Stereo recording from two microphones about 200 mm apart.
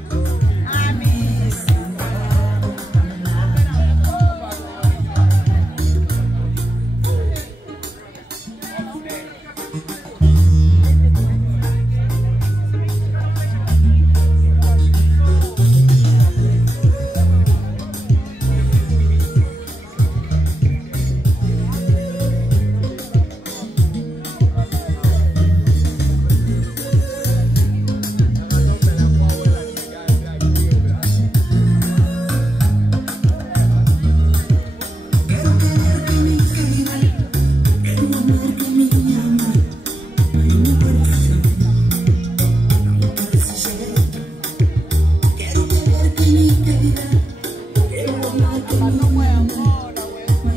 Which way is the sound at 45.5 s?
65° right (ahead or behind).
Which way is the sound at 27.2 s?
55° left (ahead or behind).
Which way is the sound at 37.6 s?
65° right (ahead or behind).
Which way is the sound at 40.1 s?
75° right (ahead or behind).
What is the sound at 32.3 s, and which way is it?
Music, centre (ahead or behind).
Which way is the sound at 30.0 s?
25° left (ahead or behind).